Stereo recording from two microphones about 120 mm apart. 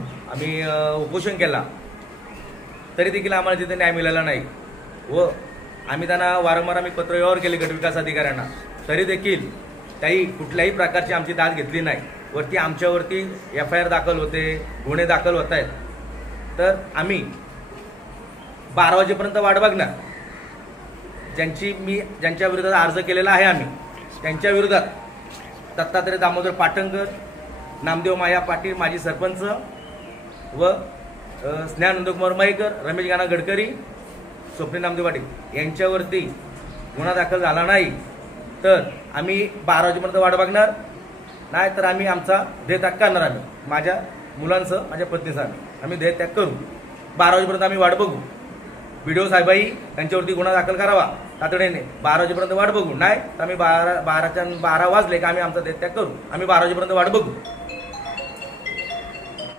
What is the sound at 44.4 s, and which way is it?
A man's voice, 15° right (ahead or behind).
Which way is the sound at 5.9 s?
Centre (ahead or behind).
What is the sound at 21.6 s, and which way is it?
A man's voice, 10° right (ahead or behind).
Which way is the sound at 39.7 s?
15° right (ahead or behind).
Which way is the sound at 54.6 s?
10° right (ahead or behind).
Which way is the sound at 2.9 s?
Centre (ahead or behind).